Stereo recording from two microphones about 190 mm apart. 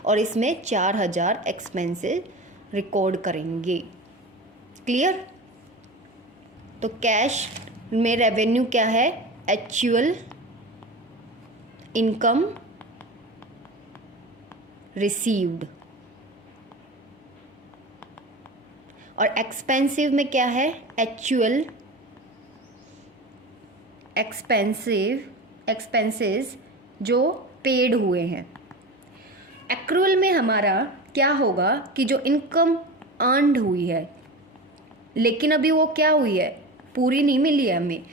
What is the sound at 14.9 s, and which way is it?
A woman's voice, 40° right (ahead or behind).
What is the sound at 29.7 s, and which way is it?
A woman's voice, 50° right (ahead or behind).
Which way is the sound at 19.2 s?
45° right (ahead or behind).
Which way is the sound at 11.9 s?
40° right (ahead or behind).